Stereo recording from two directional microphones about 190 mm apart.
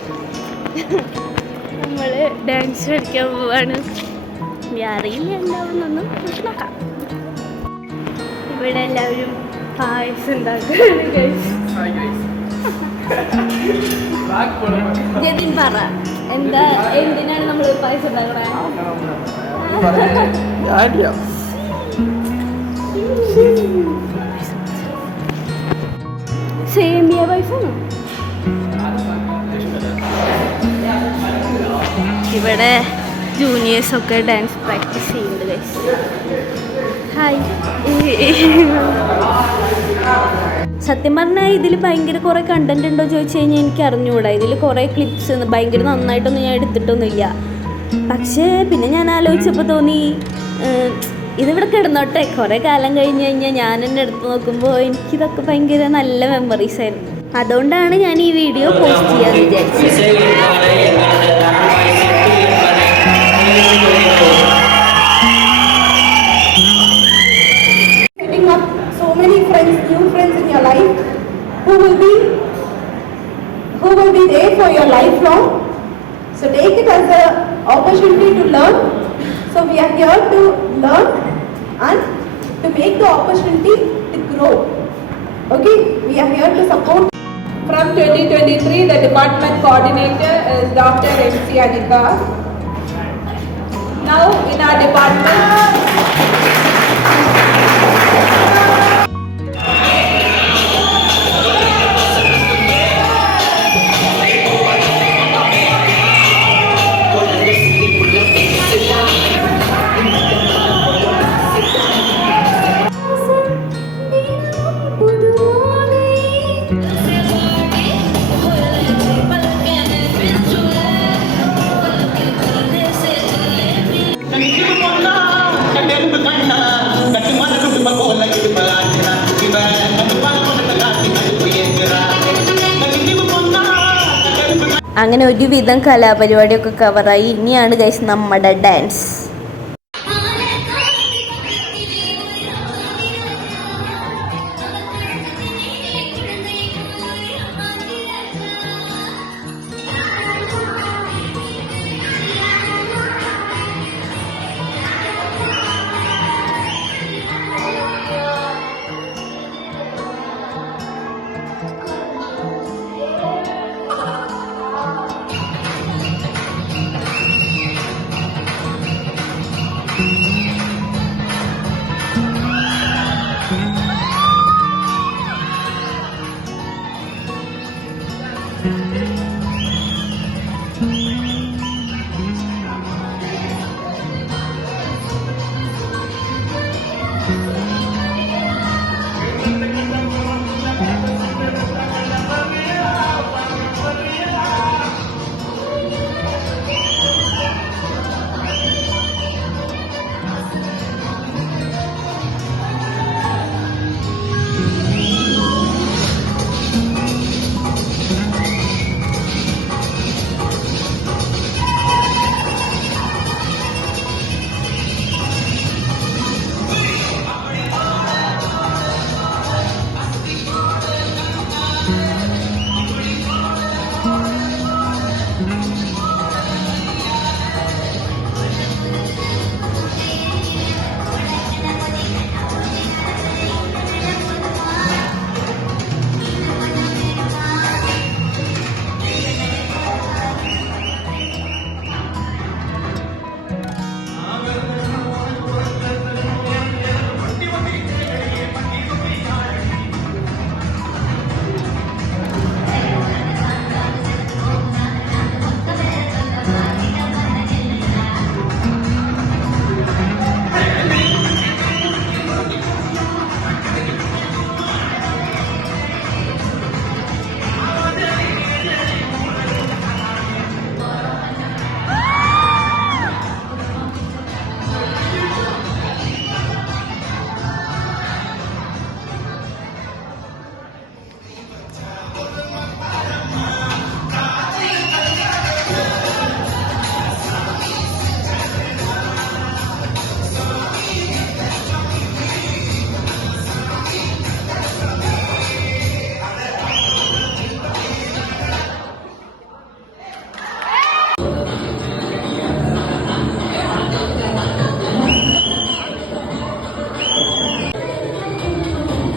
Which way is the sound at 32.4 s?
Centre (ahead or behind).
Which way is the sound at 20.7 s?
25° right (ahead or behind).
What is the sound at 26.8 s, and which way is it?
Music, centre (ahead or behind).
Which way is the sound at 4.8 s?
Centre (ahead or behind).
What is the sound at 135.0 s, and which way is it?
A woman's voice, 15° left (ahead or behind).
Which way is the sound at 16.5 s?
30° left (ahead or behind).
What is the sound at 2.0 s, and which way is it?
Speech, centre (ahead or behind).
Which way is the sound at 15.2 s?
20° left (ahead or behind).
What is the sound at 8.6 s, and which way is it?
Speech, centre (ahead or behind).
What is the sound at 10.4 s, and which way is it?
Speech, 15° left (ahead or behind).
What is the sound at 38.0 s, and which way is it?
Speech, 5° right (ahead or behind).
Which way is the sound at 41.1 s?
5° left (ahead or behind).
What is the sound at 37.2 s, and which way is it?
Speech, 20° right (ahead or behind).